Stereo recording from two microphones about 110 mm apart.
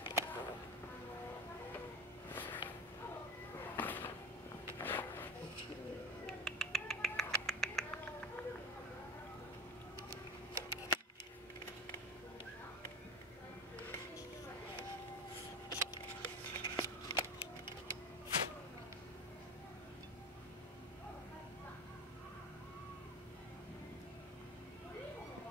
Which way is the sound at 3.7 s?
15° left (ahead or behind).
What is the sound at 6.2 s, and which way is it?
Cat, 5° left (ahead or behind).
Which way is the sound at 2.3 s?
15° left (ahead or behind).